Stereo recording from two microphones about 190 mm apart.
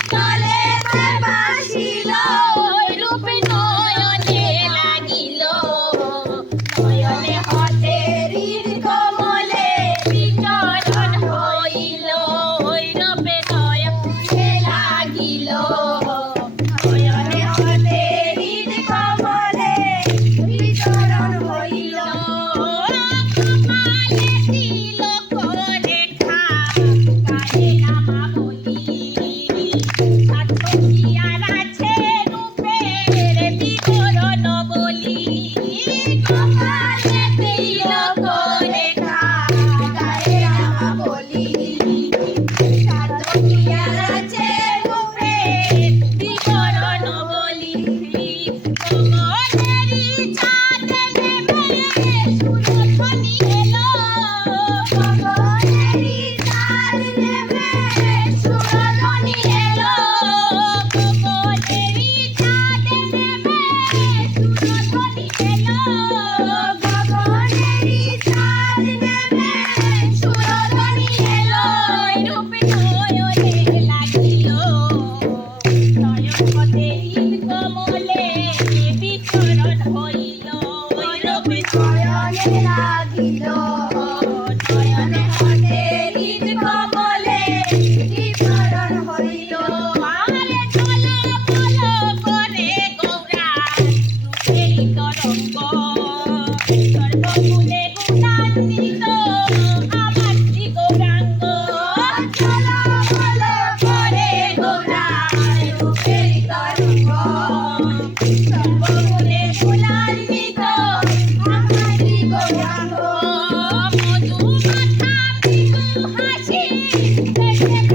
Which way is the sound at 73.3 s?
55° right (ahead or behind).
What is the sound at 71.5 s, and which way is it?
Music, 10° left (ahead or behind).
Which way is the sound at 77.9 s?
55° right (ahead or behind).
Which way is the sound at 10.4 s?
10° right (ahead or behind).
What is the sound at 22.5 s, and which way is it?
Music, 5° left (ahead or behind).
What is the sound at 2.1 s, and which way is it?
Music, 15° left (ahead or behind).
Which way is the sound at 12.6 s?
Centre (ahead or behind).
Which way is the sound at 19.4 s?
Centre (ahead or behind).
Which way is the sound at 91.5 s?
Centre (ahead or behind).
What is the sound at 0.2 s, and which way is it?
Music, 5° right (ahead or behind).